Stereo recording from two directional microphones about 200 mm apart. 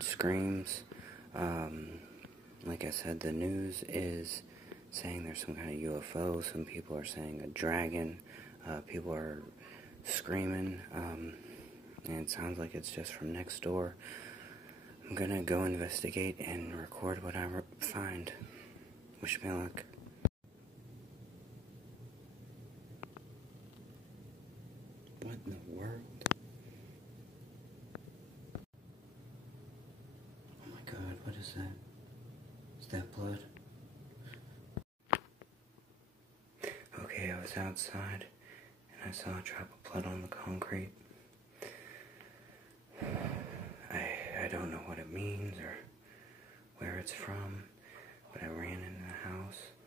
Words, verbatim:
screams. Um, like I said, the news is saying there's some kind of U F O. Some people are saying a dragon. Uh, people are screaming. Um, and it sounds like it's just from next door. I'm gonna go investigate and record what I find. Wish me luck. What in the world? Oh my god, what is that? Is that blood? Okay, I was outside and I saw a drop of blood on the concrete. I I don't know what it means or where it's from, but I ran into the house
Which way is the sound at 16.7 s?
15° right (ahead or behind).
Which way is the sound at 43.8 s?
10° right (ahead or behind).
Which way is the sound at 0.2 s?
15° right (ahead or behind).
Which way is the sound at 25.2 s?
55° right (ahead or behind).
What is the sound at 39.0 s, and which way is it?
Speech, 10° right (ahead or behind).